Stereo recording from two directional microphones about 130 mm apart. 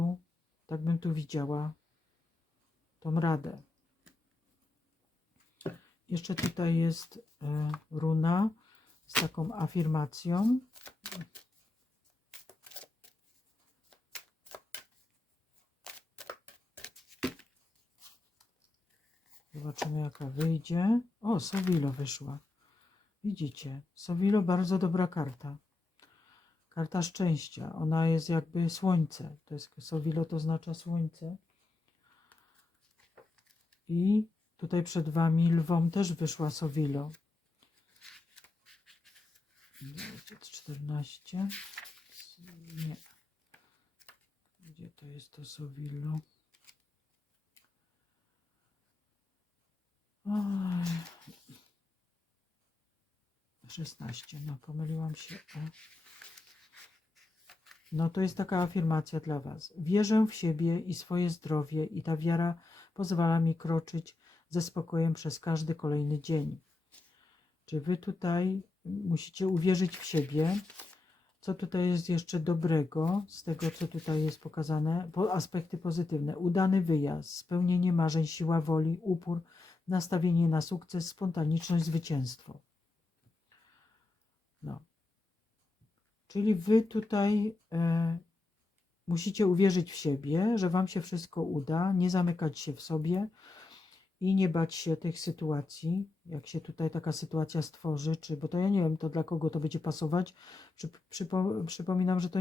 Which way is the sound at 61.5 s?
30° left (ahead or behind).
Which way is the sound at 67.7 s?
30° left (ahead or behind).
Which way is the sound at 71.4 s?
30° left (ahead or behind).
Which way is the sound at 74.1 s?
30° left (ahead or behind).